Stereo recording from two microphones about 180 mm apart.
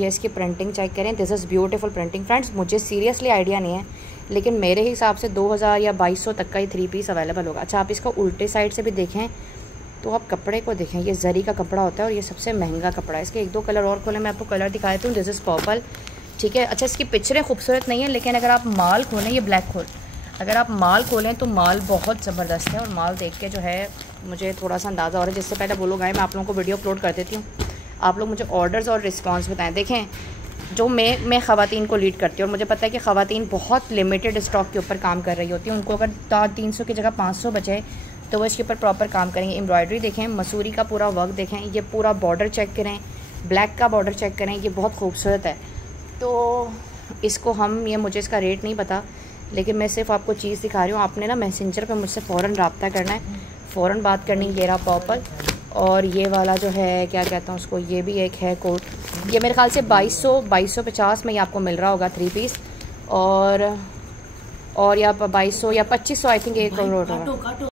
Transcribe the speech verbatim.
ये इसकी printing check करें, this is beautiful printing. Friends मुझे सीरियसली आइडिया नहीं है, लेकिन मेरे हिसाब से दो हज़ार या बाईस सौ तक का ही थ्री पीस अवेलेबल होगा। अच्छा आप इसका उल्टे साइड से भी देखें तो आप कपड़े को देखें, ये जरी का कपड़ा होता है और ये सबसे महंगा कपड़ा है। इसके एक दो कलर और खोले, मैं आपको कलर दिखा देती हूँ। दिस इज़ पर्पल, ठीक है। अच्छा इसकी पिक्चरें खूबसूरत नहीं है, लेकिन अगर आप माल खोलें, ये ब्लैक खोल, अगर आप माल खोलें तो माल बहुत ज़बरदस्त है। और माल देख के जो है मुझे थोड़ा सा अंदाज़ा हो रहा है। जिससे पहले बोलो गाय, मैं आप लोगों को वीडियो अपलोड कर देती हूँ, आप लोग मुझे ऑर्डर्स और रिस्पांस बताएं। देखें जो मैं मैं ख़वातीन को लीड करती हूँ और मुझे पता है कि ख़वातीन बहुत लिमिटेड स्टॉक के ऊपर काम कर रही होती हैं। उनको अगर तीन सौ की जगह पाँच सौ बचे तो वो इसके ऊपर प्रॉपर काम करेंगे। एम्ब्रॉयडरी देखें, मसूरी का पूरा वर्क देखें, ये पूरा बॉर्डर चेक करें, ब्लैक का बॉर्डर चेक करें, ये बहुत खूबसूरत है। तो इसको हम ये मुझे इसका रेट नहीं पता, लेकिन मैं सिर्फ आपको चीज़ दिखा रही हूँ। आपने ना मैसेंजर पे मुझसे फ़ौरन रब्ता करना है, फ़ौरन बात करनी। ये रहा पर्पल, और ये वाला जो है क्या कहता हूँ उसको, ये भी एक है कोट, ये मेरे ख्याल से बाईस सौ बाईस सौ पचास में ये आपको मिल रहा होगा थ्री पीस। और और या बाईस सौ या पच्चीस सौ आई थिंक एक करोड़ होगा।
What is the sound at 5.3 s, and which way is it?
Speech, 25° left (ahead or behind).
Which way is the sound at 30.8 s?
5° left (ahead or behind).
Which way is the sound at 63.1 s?
30° left (ahead or behind).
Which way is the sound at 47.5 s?
15° left (ahead or behind).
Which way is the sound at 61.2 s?
20° left (ahead or behind).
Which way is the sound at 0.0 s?
10° left (ahead or behind).